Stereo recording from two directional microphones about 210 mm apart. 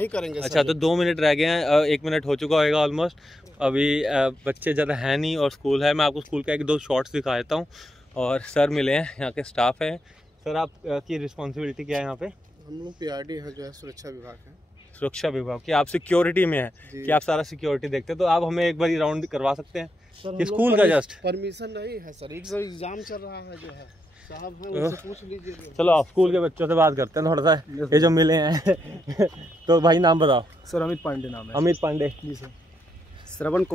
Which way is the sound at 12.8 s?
20° right (ahead or behind).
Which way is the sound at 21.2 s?
55° right (ahead or behind).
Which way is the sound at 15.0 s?
5° left (ahead or behind).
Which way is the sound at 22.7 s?
35° left (ahead or behind).